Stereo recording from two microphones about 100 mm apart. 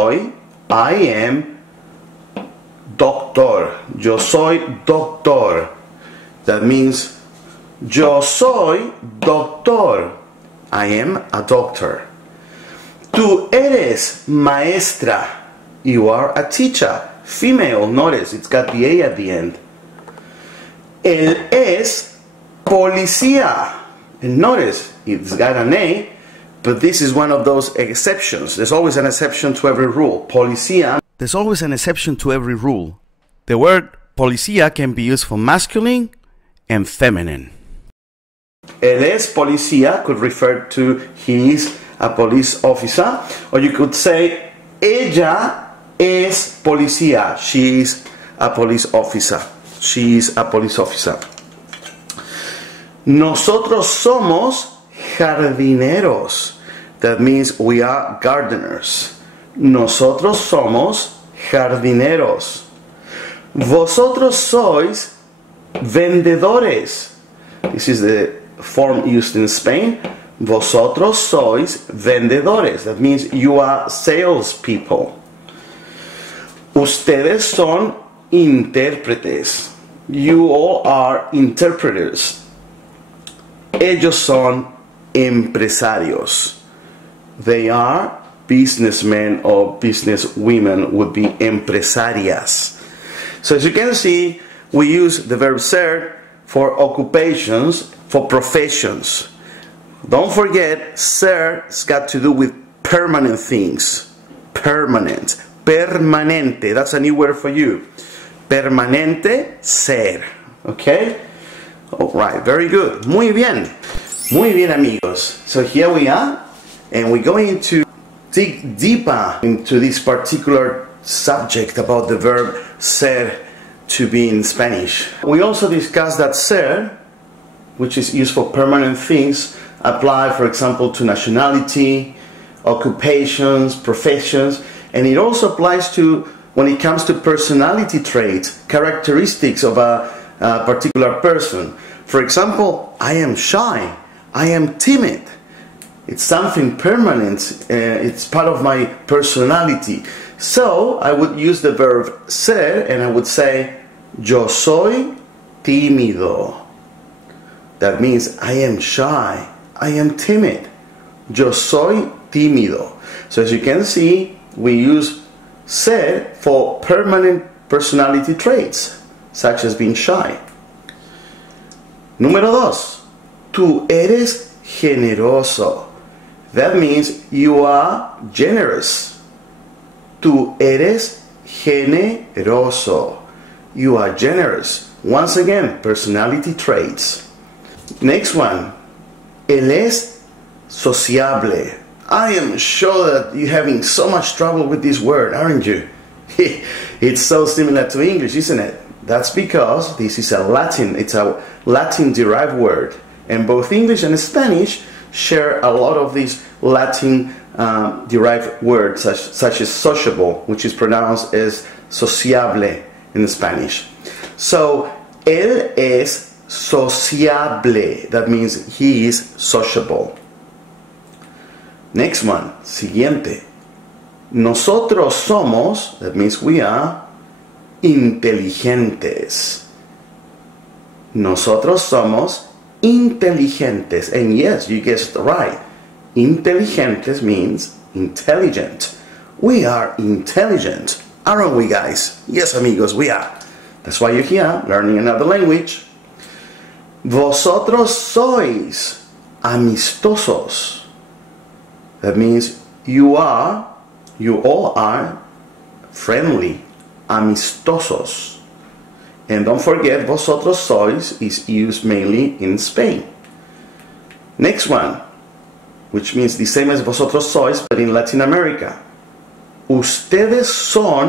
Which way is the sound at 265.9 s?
30° right (ahead or behind).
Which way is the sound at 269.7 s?
35° right (ahead or behind).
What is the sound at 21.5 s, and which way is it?
Speech, 30° right (ahead or behind).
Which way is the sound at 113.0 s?
30° right (ahead or behind).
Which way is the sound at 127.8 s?
30° right (ahead or behind).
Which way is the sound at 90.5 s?
20° right (ahead or behind).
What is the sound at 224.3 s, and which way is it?
Speech, 35° right (ahead or behind).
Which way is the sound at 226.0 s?
30° right (ahead or behind).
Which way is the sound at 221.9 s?
30° right (ahead or behind).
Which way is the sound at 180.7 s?
30° right (ahead or behind).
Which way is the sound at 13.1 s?
30° right (ahead or behind).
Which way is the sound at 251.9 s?
35° right (ahead or behind).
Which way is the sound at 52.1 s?
40° right (ahead or behind).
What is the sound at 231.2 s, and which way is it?
Speech, 30° right (ahead or behind).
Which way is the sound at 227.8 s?
30° right (ahead or behind).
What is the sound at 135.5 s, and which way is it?
Speech, 30° right (ahead or behind).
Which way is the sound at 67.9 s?
30° right (ahead or behind).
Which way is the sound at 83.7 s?
25° right (ahead or behind).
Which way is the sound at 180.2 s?
30° right (ahead or behind).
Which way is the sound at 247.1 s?
30° right (ahead or behind).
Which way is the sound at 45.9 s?
25° right (ahead or behind).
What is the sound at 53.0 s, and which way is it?
Speech, 30° right (ahead or behind).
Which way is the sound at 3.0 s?
30° right (ahead or behind).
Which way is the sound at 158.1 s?
35° right (ahead or behind).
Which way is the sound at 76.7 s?
30° right (ahead or behind).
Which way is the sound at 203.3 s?
30° right (ahead or behind).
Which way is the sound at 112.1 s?
35° right (ahead or behind).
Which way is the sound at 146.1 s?
30° right (ahead or behind).